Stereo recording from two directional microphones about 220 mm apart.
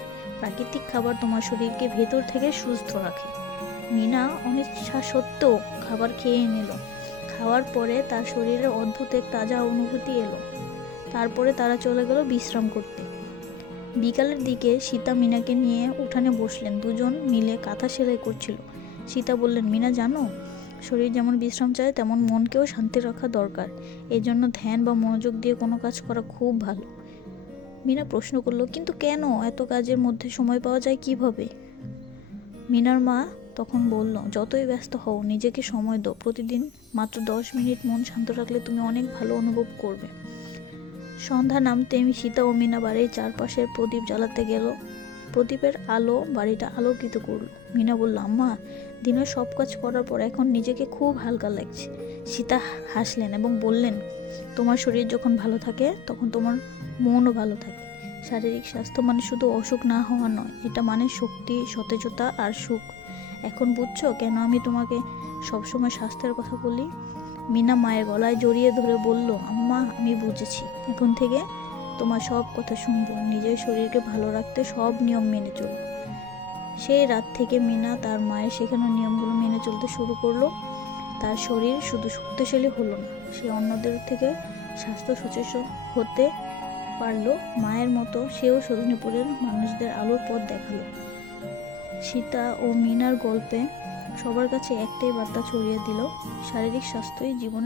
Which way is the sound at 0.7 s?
45° left (ahead or behind).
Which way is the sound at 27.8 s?
45° left (ahead or behind).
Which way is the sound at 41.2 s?
45° left (ahead or behind).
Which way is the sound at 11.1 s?
45° left (ahead or behind).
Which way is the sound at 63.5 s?
40° left (ahead or behind).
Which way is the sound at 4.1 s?
50° left (ahead or behind).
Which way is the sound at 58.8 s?
45° left (ahead or behind).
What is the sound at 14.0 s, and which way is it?
Speech, 45° left (ahead or behind).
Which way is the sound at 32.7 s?
45° left (ahead or behind).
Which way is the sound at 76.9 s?
45° left (ahead or behind).